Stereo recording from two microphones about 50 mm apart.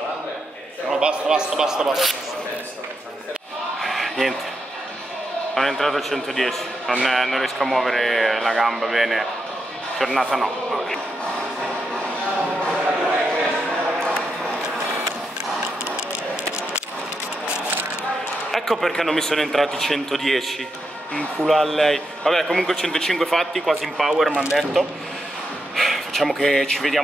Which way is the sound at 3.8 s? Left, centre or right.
Centre.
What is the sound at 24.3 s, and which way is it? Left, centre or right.
Speech, centre.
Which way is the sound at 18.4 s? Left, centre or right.
Centre.